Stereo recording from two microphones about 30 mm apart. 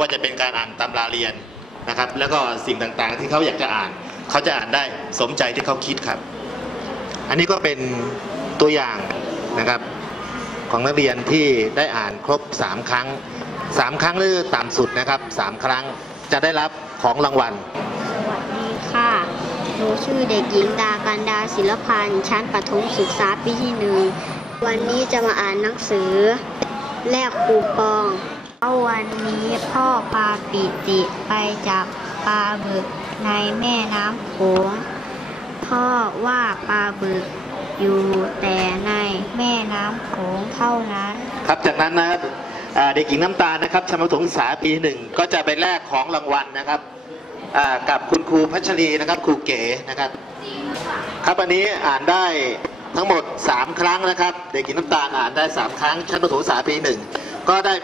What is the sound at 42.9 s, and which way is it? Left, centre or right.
A man's voice, right.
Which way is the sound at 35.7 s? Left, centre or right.
Right.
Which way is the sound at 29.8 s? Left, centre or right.
Right.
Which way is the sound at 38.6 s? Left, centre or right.
Right.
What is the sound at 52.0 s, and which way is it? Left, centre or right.
A man's voice, right.